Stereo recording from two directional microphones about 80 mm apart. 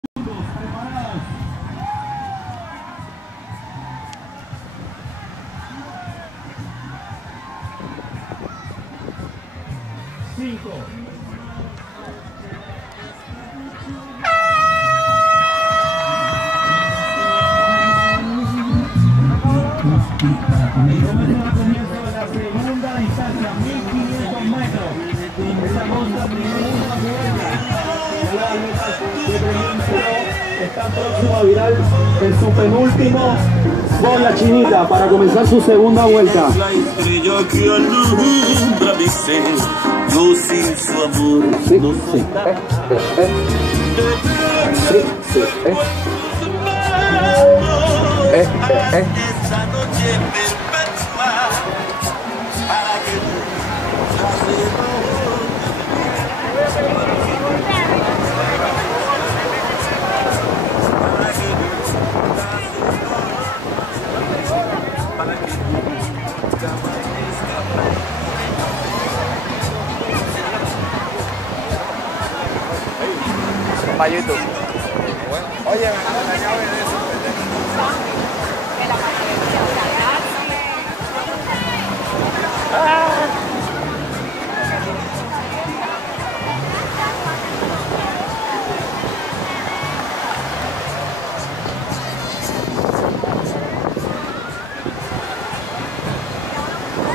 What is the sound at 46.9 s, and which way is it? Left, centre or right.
Music, centre.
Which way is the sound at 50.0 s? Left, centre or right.
Centre.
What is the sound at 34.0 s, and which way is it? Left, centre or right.
Speech, right.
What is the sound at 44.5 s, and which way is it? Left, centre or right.
Music, right.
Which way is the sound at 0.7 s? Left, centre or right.
Right.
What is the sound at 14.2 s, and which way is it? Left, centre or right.
Shofar, centre.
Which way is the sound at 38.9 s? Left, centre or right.
Right.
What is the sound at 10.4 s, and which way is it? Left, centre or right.
Music, centre.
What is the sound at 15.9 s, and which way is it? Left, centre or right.
Civil defense siren, centre.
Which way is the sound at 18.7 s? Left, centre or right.
Centre.